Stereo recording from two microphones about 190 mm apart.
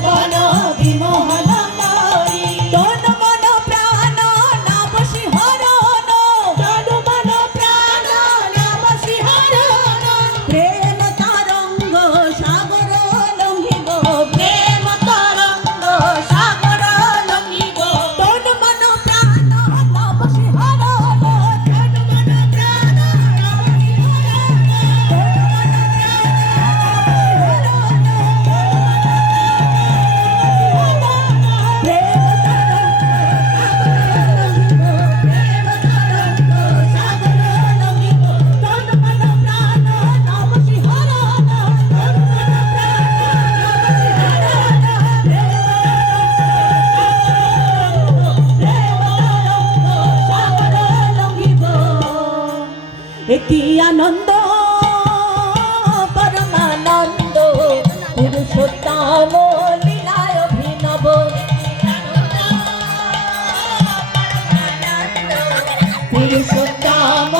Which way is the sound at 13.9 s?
30° right (ahead or behind).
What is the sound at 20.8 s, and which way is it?
Music, 15° right (ahead or behind).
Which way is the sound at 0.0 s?
40° right (ahead or behind).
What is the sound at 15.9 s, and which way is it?
Music, 5° right (ahead or behind).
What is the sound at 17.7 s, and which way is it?
Music, 35° left (ahead or behind).